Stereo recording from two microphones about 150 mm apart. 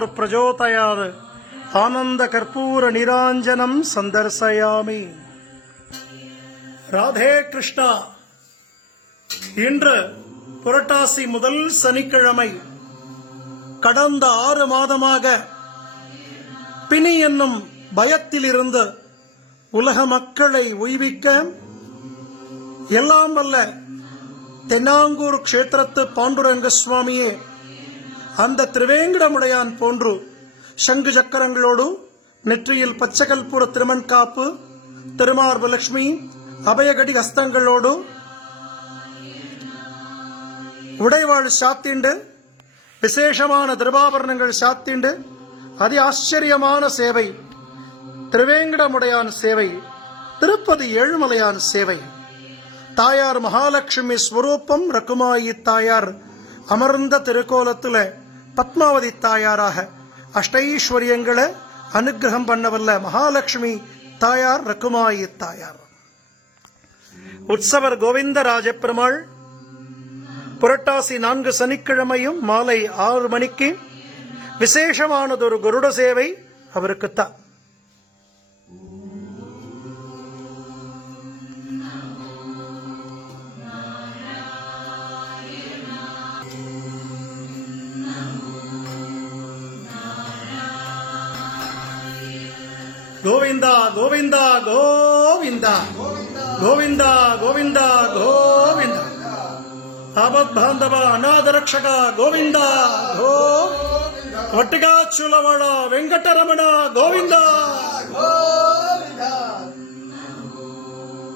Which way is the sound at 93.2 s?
60° left (ahead or behind).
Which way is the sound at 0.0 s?
10° left (ahead or behind).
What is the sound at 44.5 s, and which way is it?
Speech, 30° left (ahead or behind).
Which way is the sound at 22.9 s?
35° left (ahead or behind).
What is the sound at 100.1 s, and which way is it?
A man's voice, 60° left (ahead or behind).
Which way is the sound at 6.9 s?
65° left (ahead or behind).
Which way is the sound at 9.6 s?
60° left (ahead or behind).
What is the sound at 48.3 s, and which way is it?
A woman's voice, 30° left (ahead or behind).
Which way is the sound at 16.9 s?
40° left (ahead or behind).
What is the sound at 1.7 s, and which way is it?
Speech, 20° left (ahead or behind).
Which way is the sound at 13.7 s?
40° left (ahead or behind).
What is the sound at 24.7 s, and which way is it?
Speech, 40° left (ahead or behind).